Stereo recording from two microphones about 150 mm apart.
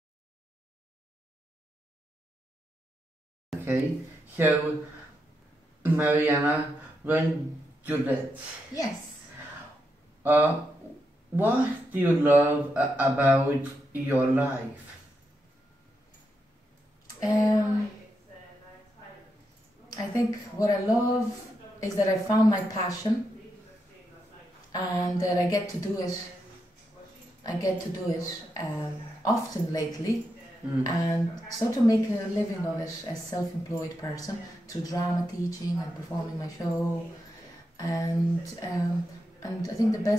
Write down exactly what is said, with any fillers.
Okay, so Mariana Ranjulette. Yes. Uh, what do you love uh, about your life? Um, I think what I love is that I found my passion and that I get to do it. I get to do it um, often lately. Mm. And so to make a living of it as self-employed person through drama teaching and performing my show, and um, and I think the best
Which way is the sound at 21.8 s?
25° left (ahead or behind).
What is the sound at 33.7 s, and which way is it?
Speech, 25° left (ahead or behind).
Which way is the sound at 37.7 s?
25° left (ahead or behind).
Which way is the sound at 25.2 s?
25° left (ahead or behind).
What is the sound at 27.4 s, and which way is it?
Speech, 25° left (ahead or behind).